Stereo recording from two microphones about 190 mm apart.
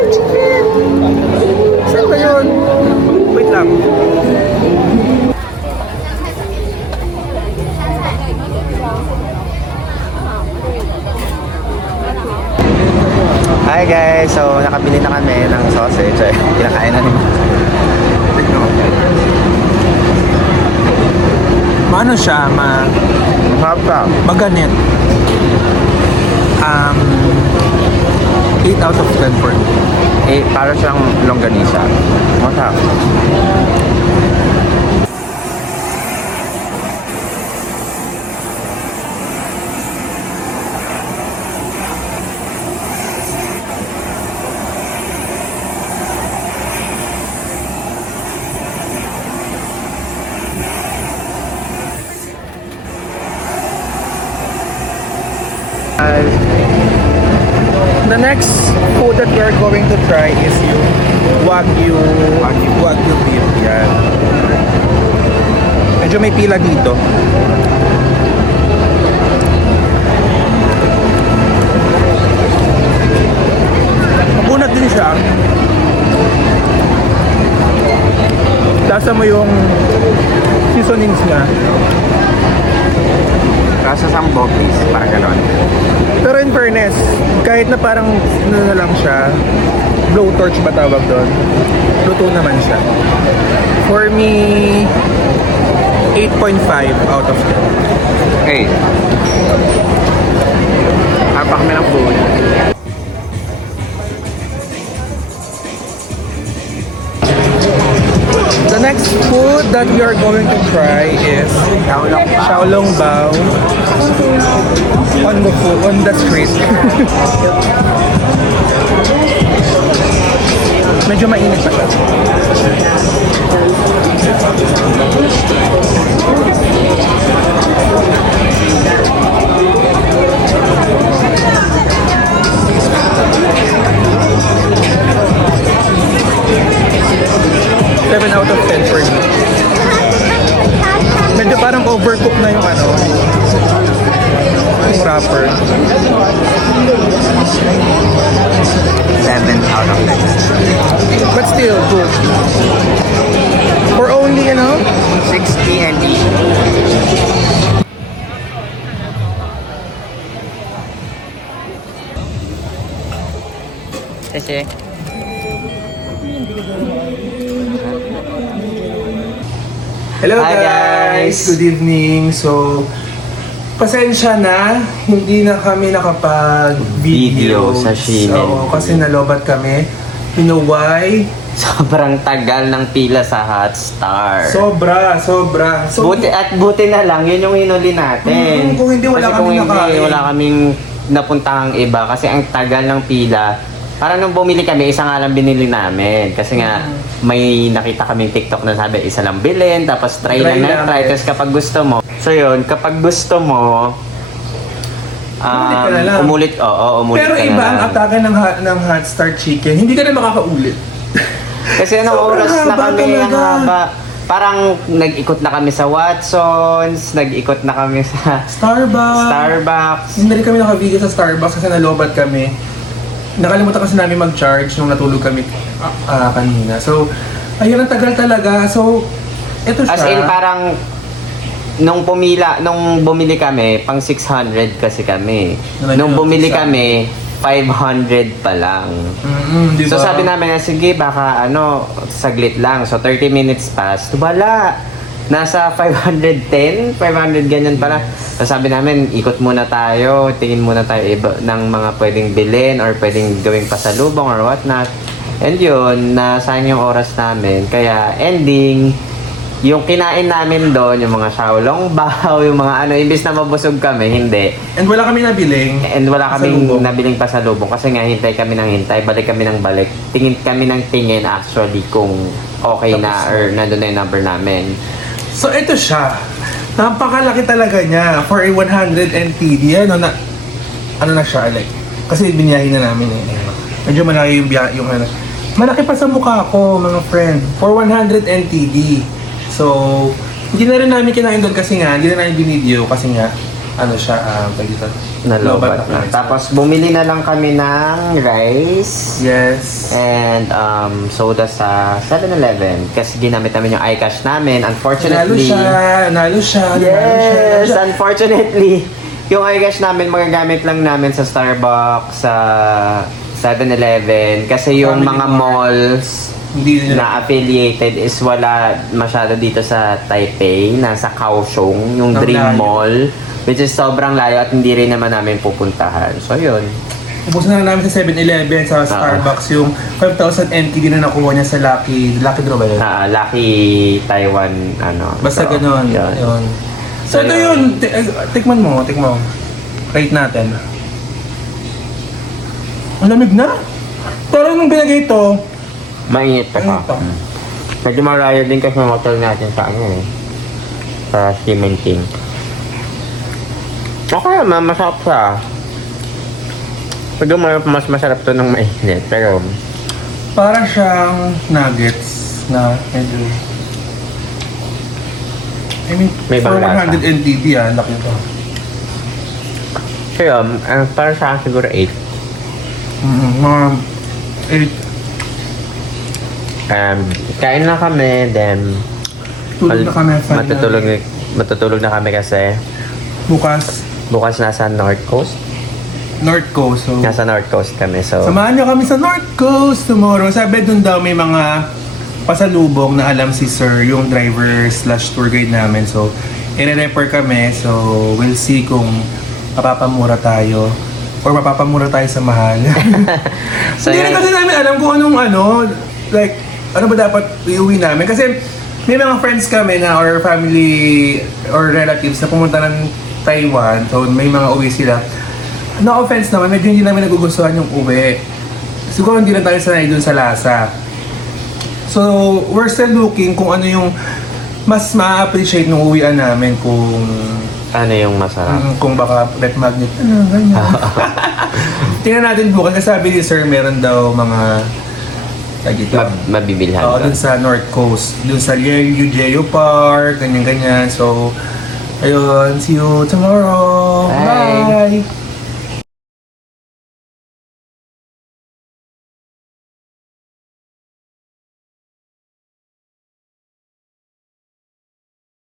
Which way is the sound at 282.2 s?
15° left (ahead or behind).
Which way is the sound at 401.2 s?
5° left (ahead or behind).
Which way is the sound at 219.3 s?
10° right (ahead or behind).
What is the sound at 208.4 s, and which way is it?
Speech, 15° left (ahead or behind).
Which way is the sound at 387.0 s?
15° right (ahead or behind).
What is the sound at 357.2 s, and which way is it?
Speech, 10° right (ahead or behind).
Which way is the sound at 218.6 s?
15° left (ahead or behind).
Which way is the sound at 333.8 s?
15° right (ahead or behind).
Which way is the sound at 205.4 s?
10° right (ahead or behind).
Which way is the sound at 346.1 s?
10° right (ahead or behind).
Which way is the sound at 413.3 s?
15° left (ahead or behind).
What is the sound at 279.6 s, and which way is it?
Speech, 15° left (ahead or behind).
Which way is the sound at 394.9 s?
10° left (ahead or behind).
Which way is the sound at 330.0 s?
20° left (ahead or behind).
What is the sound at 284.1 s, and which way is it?
Speech, 15° left (ahead or behind).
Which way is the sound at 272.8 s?
10° right (ahead or behind).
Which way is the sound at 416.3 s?
15° left (ahead or behind).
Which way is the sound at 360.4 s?
15° left (ahead or behind).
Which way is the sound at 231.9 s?
5° right (ahead or behind).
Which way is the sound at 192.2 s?
10° right (ahead or behind).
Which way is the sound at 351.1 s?
15° right (ahead or behind).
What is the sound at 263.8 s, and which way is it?
A man's voice, 10° right (ahead or behind).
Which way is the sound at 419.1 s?
15° left (ahead or behind).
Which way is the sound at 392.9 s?
20° left (ahead or behind).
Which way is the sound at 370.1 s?
15° right (ahead or behind).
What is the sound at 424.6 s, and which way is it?
Speech, 20° left (ahead or behind).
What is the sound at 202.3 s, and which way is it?
Speech, 5° right (ahead or behind).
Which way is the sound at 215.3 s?
20° right (ahead or behind).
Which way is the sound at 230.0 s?
5° right (ahead or behind).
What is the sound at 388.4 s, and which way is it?
A man's voice, 15° left (ahead or behind).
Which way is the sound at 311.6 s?
15° right (ahead or behind).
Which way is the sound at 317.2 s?
10° right (ahead or behind).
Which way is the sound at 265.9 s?
15° right (ahead or behind).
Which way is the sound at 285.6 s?
Centre (ahead or behind).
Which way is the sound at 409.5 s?
15° left (ahead or behind).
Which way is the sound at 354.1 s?
10° right (ahead or behind).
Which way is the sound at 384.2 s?
15° right (ahead or behind).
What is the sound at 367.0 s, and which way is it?
A man's voice, 15° left (ahead or behind).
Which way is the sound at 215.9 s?
5° right (ahead or behind).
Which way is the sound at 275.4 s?
20° left (ahead or behind).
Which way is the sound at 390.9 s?
15° left (ahead or behind).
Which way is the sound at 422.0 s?
5° right (ahead or behind).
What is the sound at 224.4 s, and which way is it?
Speech, 20° left (ahead or behind).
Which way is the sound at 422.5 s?
15° left (ahead or behind).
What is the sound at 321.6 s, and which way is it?
Speech, 20° right (ahead or behind).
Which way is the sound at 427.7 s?
5° right (ahead or behind).